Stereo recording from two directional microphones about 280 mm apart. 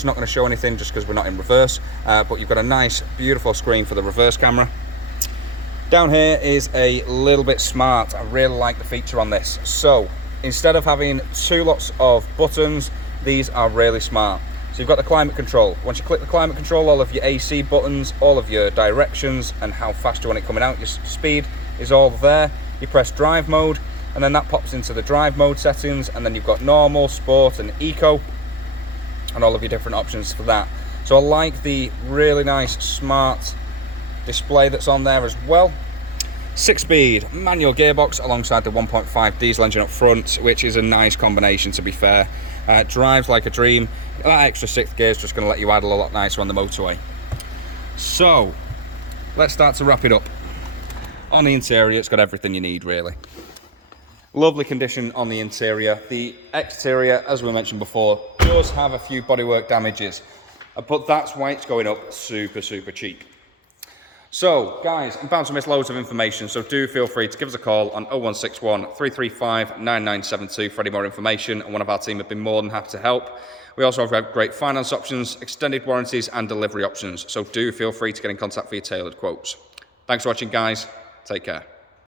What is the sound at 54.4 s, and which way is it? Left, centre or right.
Speech, centre.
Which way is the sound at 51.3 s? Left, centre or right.
Right.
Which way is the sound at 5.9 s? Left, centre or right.
Centre.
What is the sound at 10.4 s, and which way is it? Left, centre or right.
Speech, centre.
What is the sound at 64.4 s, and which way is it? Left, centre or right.
A man's voice, centre.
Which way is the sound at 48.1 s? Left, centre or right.
Right.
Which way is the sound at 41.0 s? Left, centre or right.
Right.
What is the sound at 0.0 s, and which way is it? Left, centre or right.
Speech, centre.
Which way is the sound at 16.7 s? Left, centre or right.
Centre.